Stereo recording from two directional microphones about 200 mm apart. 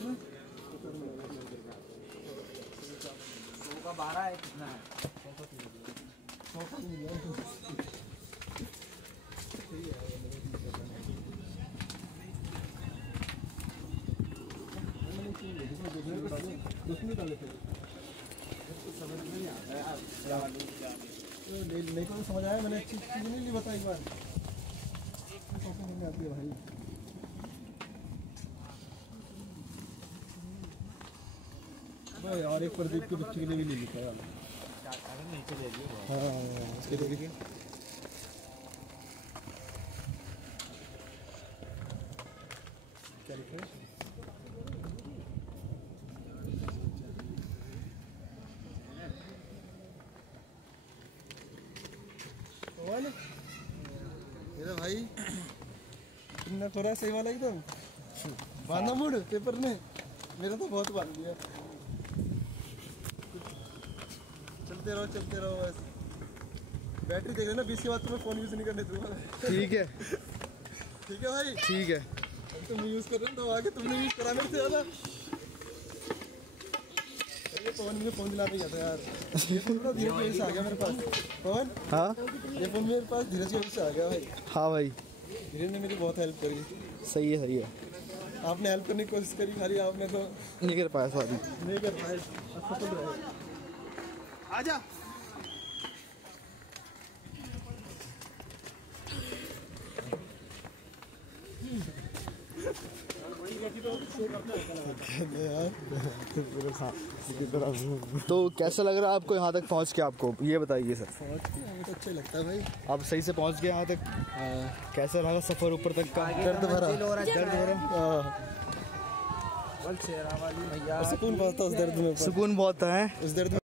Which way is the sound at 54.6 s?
5° right (ahead or behind).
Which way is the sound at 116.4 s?
15° left (ahead or behind).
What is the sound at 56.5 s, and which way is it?
Speech, 35° left (ahead or behind).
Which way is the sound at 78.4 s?
20° left (ahead or behind).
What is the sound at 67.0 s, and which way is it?
Speech, 15° right (ahead or behind).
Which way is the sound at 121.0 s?
40° left (ahead or behind).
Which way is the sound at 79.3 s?
20° right (ahead or behind).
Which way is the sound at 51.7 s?
35° right (ahead or behind).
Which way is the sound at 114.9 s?
40° left (ahead or behind).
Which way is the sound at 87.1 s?
25° right (ahead or behind).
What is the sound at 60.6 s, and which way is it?
Speech, 35° left (ahead or behind).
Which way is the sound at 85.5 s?
35° left (ahead or behind).